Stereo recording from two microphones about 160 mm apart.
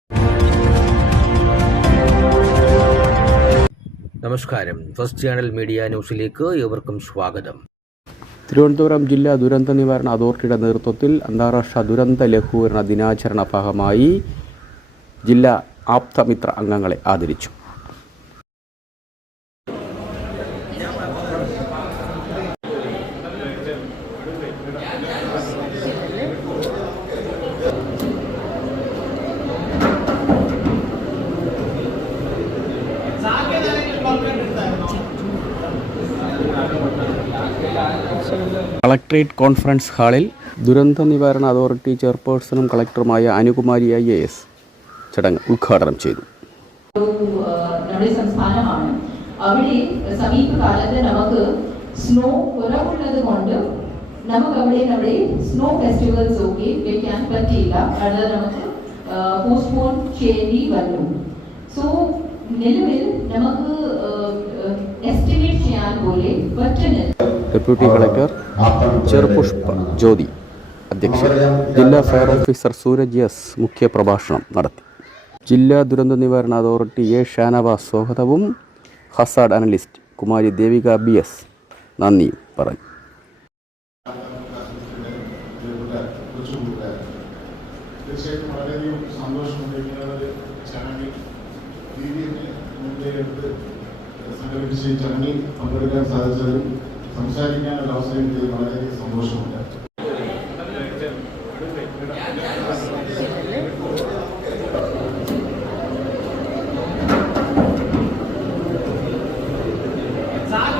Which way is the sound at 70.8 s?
Centre (ahead or behind).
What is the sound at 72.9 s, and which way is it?
Speech, 15° left (ahead or behind).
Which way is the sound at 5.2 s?
10° left (ahead or behind).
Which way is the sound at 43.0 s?
20° left (ahead or behind).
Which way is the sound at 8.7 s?
20° left (ahead or behind).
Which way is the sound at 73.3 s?
Centre (ahead or behind).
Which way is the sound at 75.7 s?
15° left (ahead or behind).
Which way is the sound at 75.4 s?
10° right (ahead or behind).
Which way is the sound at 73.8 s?
15° left (ahead or behind).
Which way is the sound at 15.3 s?
20° left (ahead or behind).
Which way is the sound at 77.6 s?
15° left (ahead or behind).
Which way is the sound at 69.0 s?
Centre (ahead or behind).